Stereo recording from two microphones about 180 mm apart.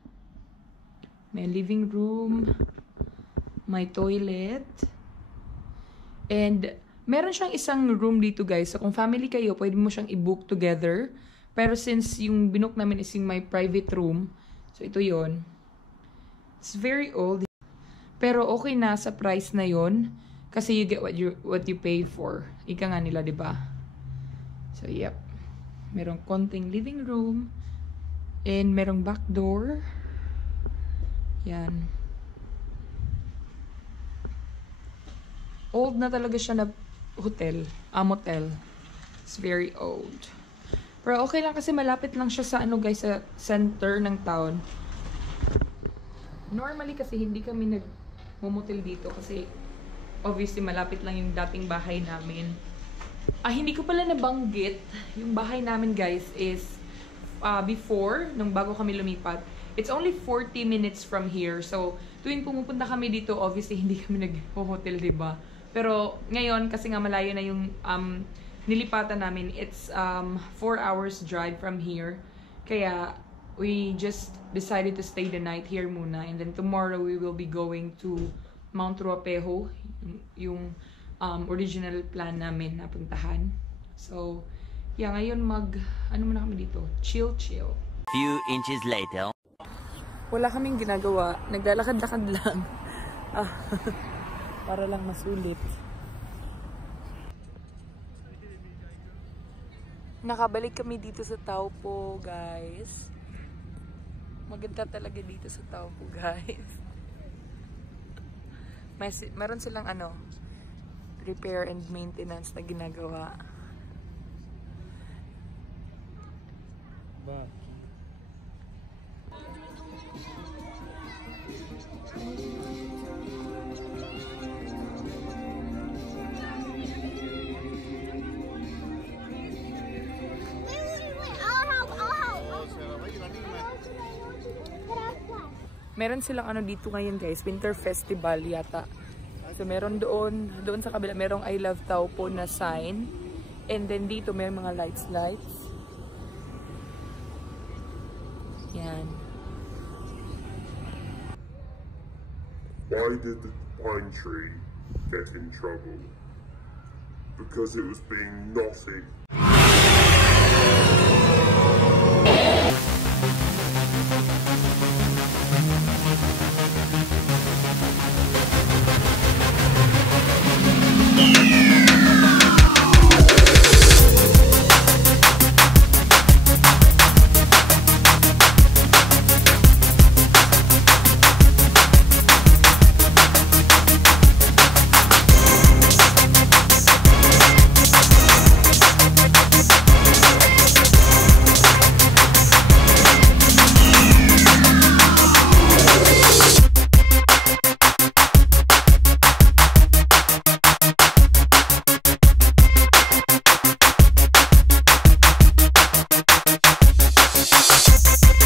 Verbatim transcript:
May living room, my toilet, and meron siyang isang room dito guys. So kung family kayo, pwede mo siyang i-book together. Pero since yung binook namin is yung my private room, so ito yon. It's very old. Pero okay na sa price na yon kasi you get what you what you pay for. Ika nga nila, 'di ba? So yep. Merong konting living room and merong back door. Yan. Old na talaga siya na hotel, ah, motel. It's very old. Pero okay lang kasi malapit lang siya sa ano guys, sa center ng town. Normally kasi hindi kami nag-motel dito kasi obviously malapit lang yung dating bahay namin. Ah, hindi ko pala nabanggit. Yung bahay namin guys is uh, before, nung bago kami lumipat, it's only forty minutes from here. So, tuwing pumupunta kami dito, obviously hindi kami nag-hotel, diba? Pero ngayon, kasi nga malayo na yung um, nilipatan namin, it's um, four hours drive from here. Kaya, we just decided to stay the night here muna. And then tomorrow, we will be going to Mount Ruapeho, yung, yung um, original plan namin na puntahan. So, yeah, ngayon mag, ano muna kami dito? Chill, chill. Few inches later. Wala kaming ginagawa. Naglalakad-lakad lang. Ah, para lang masulit. Nakabalik kami dito sa Taupo, guys. Maganda talaga dito sa Taupo, guys. May, meron silang ano, repair and maintenance na ginagawa. Ba? Meron silang ano dito ngayon guys, Winter Festival yata. So meron doon, doon sa kabila merong I Love Taupo na sign. And then dito may mga lights lights. Yan. Why did the pine tree get in trouble? Because it was being naughty.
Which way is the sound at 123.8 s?
15° right (ahead or behind).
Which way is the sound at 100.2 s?
15° left (ahead or behind).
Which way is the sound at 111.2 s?
10° left (ahead or behind).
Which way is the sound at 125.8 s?
15° left (ahead or behind).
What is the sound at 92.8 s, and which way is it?
Crow, 15° right (ahead or behind).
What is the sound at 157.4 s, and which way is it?
Speech, 15° right (ahead or behind).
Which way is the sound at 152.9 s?
15° right (ahead or behind).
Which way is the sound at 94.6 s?
40° right (ahead or behind).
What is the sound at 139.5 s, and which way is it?
Speech, 10° left (ahead or behind).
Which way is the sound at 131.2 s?
15° right (ahead or behind).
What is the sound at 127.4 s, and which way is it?
Music, 40° left (ahead or behind).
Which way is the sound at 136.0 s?
5° right (ahead or behind).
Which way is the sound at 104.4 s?
5° left (ahead or behind).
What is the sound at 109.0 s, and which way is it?
Speech, 10° left (ahead or behind).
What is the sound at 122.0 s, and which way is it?
Music, centre (ahead or behind).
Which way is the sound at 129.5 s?
65° left (ahead or behind).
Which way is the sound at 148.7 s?
5° left (ahead or behind).